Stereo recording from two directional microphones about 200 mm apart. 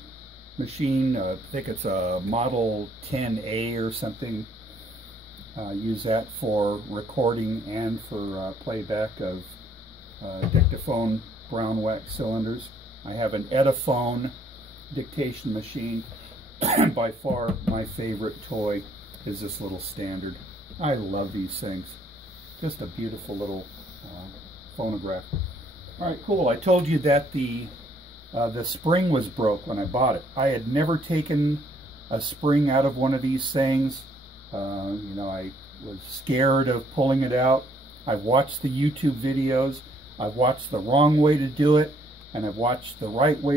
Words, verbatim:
machine. Uh, I think it's a Model ten A or something. Uh, use that for recording and for uh, playback of uh, dictaphone brown wax cylinders. I have an Ediphone dictation machine. By far my favorite toy is this little standard. I love these things. Just a beautiful little uh, phonograph. Alright, cool. I told you that the uh, the spring was broke when I bought it. I had never taken a spring out of one of these things. Uh, you know, I was scared of pulling it out. I've watched the YouTube videos. I've watched the wrong way to do it, and I've watched the right way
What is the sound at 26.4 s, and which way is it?
Speech, 35° right (ahead or behind).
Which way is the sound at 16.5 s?
30° right (ahead or behind).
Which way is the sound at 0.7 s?
30° right (ahead or behind).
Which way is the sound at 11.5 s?
30° right (ahead or behind).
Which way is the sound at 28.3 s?
20° right (ahead or behind).